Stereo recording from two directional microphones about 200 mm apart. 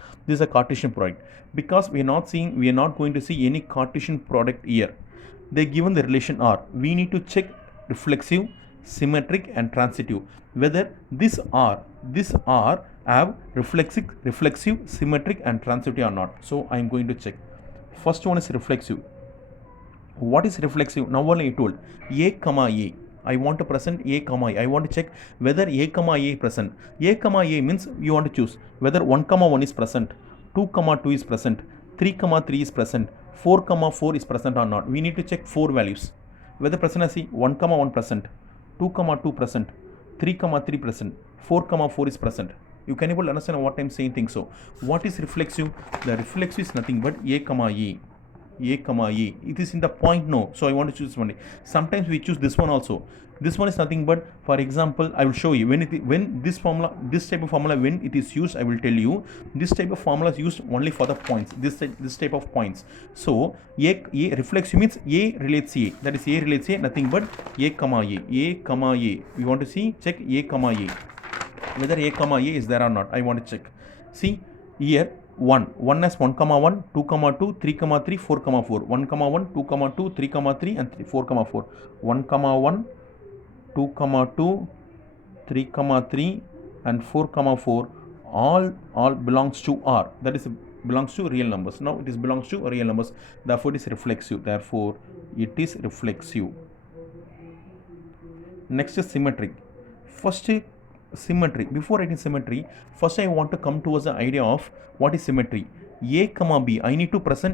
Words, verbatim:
This is a Cartesian product. Because we are not seeing, we are not going to see any Cartesian product here. They given the relation R. We need to check reflexive, symmetric and transitive. Whether this R, this R have reflexive, reflexive, symmetric and transitive or not. So I am going to check. First one is reflexive. What is reflexive? Now only I told A comma A. I want to present A comma A. I want to check whether A comma A present. A comma A means you want to choose whether one comma one is present, two comma two is present, three comma three is present, four comma four is present or not. We need to check four values. Whether present as one comma one present, two comma two present, three comma three present, four comma four is present. You can able to understand what I am saying. Think so. What is reflexive? The reflexive is nothing but A comma A. A comma A. It is in the point no. So I want to choose one. Sometimes we choose this one also. This one is nothing but, for example, I will show you when it when this formula, this type of formula, when it is used, I will tell you. This type of formula is used only for the points. This this type of points. So A, A reflexive means A relates A. That is A relates A. Nothing but A comma A. A comma A. We want to see check A comma A. Whether A comma A is there or not. I want to check. See here. one, one as one comma one, two comma two, three comma three, four comma four, one comma one, two comma two, three comma three and three, four comma four, one comma one, two comma two, three comma three and four comma four, all all belongs to R, that is belongs to real numbers. Now it is belongs to real numbers, therefore it is reflexive, therefore it is reflexive. Next is symmetric. First symmetry, before writing symmetry, first I want to come towards the idea of what is symmetry. A comma B, I need to present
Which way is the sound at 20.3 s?
30° left (ahead or behind).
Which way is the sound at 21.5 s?
35° left (ahead or behind).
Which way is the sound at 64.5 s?
40° left (ahead or behind).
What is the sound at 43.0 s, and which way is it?
A man's voice, 40° left (ahead or behind).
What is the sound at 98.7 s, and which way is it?
Speech, 35° left (ahead or behind).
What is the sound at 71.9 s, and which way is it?
Speech, 35° left (ahead or behind).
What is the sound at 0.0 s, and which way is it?
A man's voice, 30° left (ahead or behind).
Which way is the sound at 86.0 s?
30° left (ahead or behind).